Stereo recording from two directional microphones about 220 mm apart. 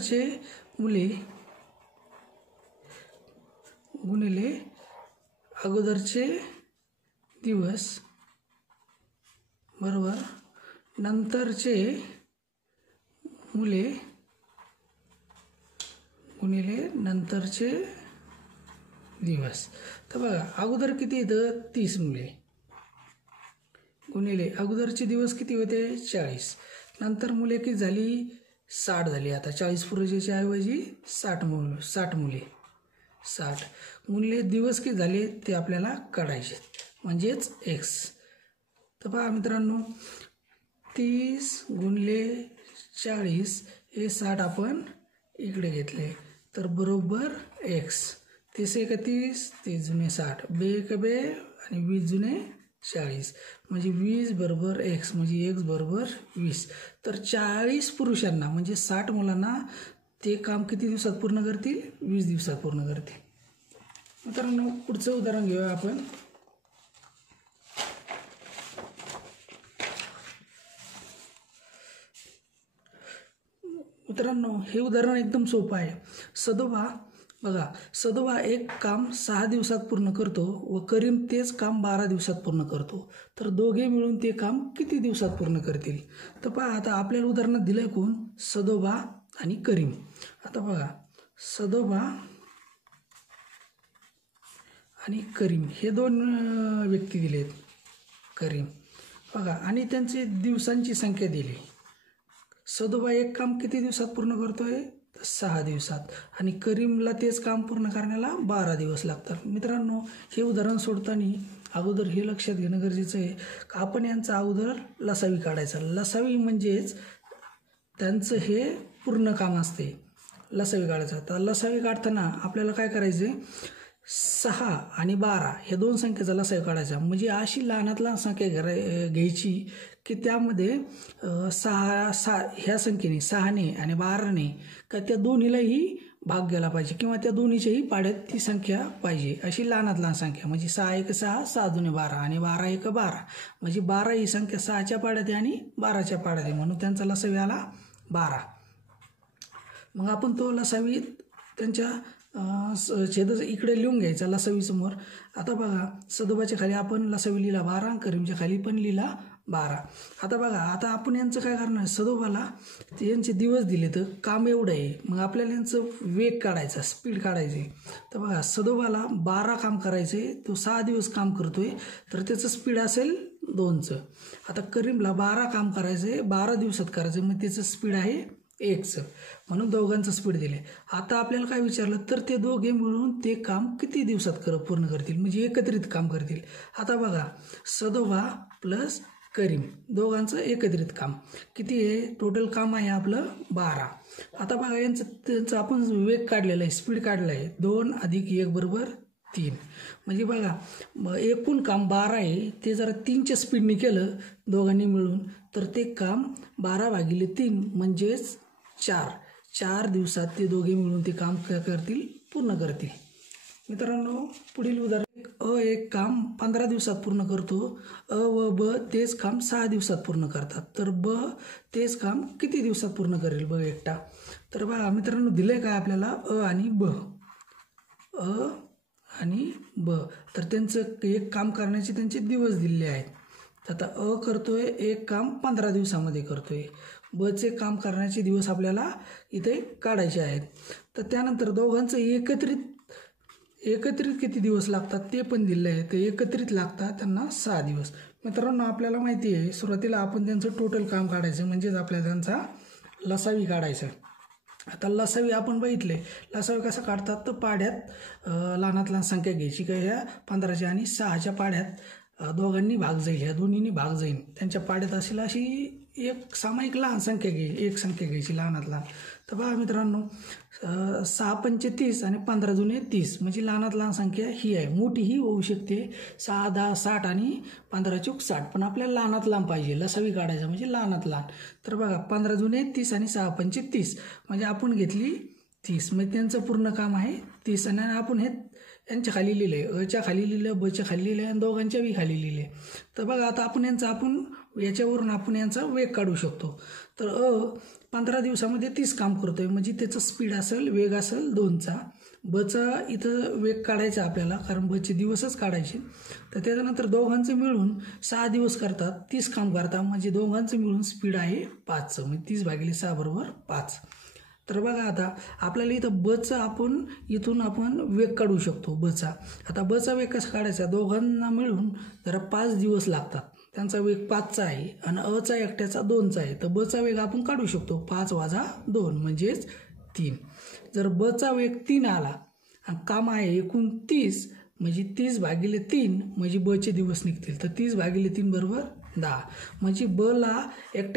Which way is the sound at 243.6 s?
45° right (ahead or behind).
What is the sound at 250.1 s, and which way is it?
Speech, 40° right (ahead or behind).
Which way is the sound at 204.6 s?
35° right (ahead or behind).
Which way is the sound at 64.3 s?
40° right (ahead or behind).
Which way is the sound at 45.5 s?
40° right (ahead or behind).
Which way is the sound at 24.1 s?
45° right (ahead or behind).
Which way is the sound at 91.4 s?
45° right (ahead or behind).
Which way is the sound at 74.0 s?
35° right (ahead or behind).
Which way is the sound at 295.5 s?
45° right (ahead or behind).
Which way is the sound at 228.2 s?
40° right (ahead or behind).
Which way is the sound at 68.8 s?
25° right (ahead or behind).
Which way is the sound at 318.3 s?
40° right (ahead or behind).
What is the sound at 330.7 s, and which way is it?
Speech, 40° right (ahead or behind).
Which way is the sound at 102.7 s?
45° right (ahead or behind).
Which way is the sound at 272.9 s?
35° right (ahead or behind).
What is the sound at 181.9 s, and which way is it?
Speech, 40° right (ahead or behind).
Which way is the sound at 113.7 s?
45° right (ahead or behind).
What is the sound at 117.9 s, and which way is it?
Speech, 40° right (ahead or behind).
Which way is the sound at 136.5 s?
40° right (ahead or behind).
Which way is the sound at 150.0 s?
40° right (ahead or behind).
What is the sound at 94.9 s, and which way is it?
Speech, 40° right (ahead or behind).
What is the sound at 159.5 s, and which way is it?
Speech, 40° right (ahead or behind).